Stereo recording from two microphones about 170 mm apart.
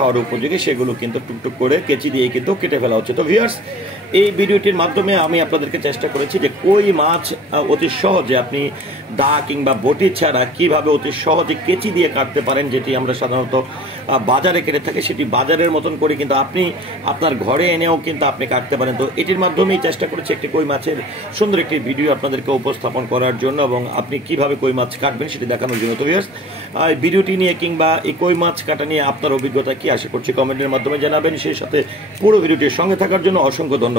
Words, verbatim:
খাওয়ার উপযোগী সেগুলো কিন্তু টুকটুক করে কেচি দিয়ে কিন্তু কেটে ফেলা হচ্ছে। তো ভিউয়ার্স, এই ভিডিওটির মাধ্যমে আমি আপনাদেরকে চেষ্টা করেছি যে কই মাছ অতি সহজে আপনি দা কিংবা বটি ছাড়া কিভাবে অতি সহজে কেচি দিয়ে কাটতে পারেন, যেটি আমরা সাধারণত বাজারে কেটে থাকি সেটি বাজারের মতন করে কিন্তু আপনি আপনার ঘরে এনেও কিন্তু আপনি কাটতে পারেন। তো এটির মাধ্যমেই চেষ্টা করেছি একটি কই মাছের সুন্দর একটি ভিডিও আপনাদেরকে উপস্থাপন করার জন্য এবং আপনি কিভাবে কই মাছ কাটবেন সেটি দেখানোর জন্য। তো ভিউয়ার্স, ভিডিওটি নিয়ে কিংবা এই কই মাছ কাটা নিয়ে আপনার অভিজ্ঞতা কি আশা করছি কমেন্টের মাধ্যমে জানাবেন। সেই সাথে পুরো ভিডিওটির সঙ্গে থাকার জন্য অসংখ্য ধন্যবাদ।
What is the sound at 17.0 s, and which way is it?
Speech, 35° right (ahead or behind).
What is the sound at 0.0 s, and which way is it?
Speech, 30° right (ahead or behind).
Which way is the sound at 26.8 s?
35° right (ahead or behind).